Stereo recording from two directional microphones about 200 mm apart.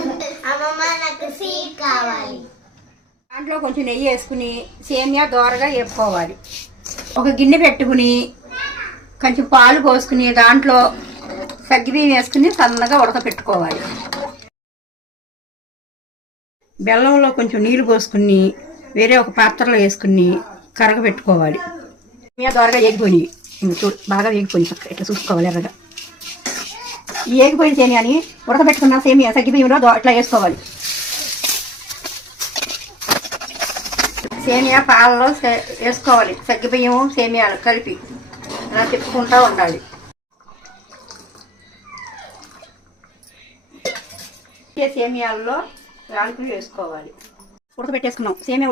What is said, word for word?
అమ్మమ్మ నాకు స్వీట్ కావాలి. దాంట్లో కొంచెం నెయ్యి వేసుకుని సేమియా దోరగా వేపుకోవాలి. ఒక గిన్నె పెట్టుకుని కొంచెం పాలు పోసుకుని దాంట్లో సగ్గిబియ్యం వేసుకుని సన్నగా ఉడకపెట్టుకోవాలి. బెల్లంలో కొంచెం నీళ్లు పోసుకుని వేరే ఒక పాత్రలో వేసుకుని కరగబెట్టుకోవాలి. సేమియా దోరగా వేగిపోయి బాగా వేగిపోయి ఇట్లా చూసుకోవాలి ఎర్రగా. ఈ వేగిపోయిన సేమియాని ఉడకబెట్టుకున్న సేమియా సగ్గిబియ్యంలో ఇట్లా వేసుకోవాలి. సేమియా పాలలో వేసుకోవాలి. సగ్గిబియ్యం సేమియాలు కలిపి అలా తిప్పుకుంటూ ఉండాలి. సేమియాల్లో యాలకులు వేసుకోవాలి. ఉడకబెట్టేసుకున్నాం సేమియా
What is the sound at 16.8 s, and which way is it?
Speech, 50° left (ahead or behind).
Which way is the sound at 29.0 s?
10° left (ahead or behind).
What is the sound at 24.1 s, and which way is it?
Speech, centre (ahead or behind).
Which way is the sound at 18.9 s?
45° left (ahead or behind).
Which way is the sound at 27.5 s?
10° left (ahead or behind).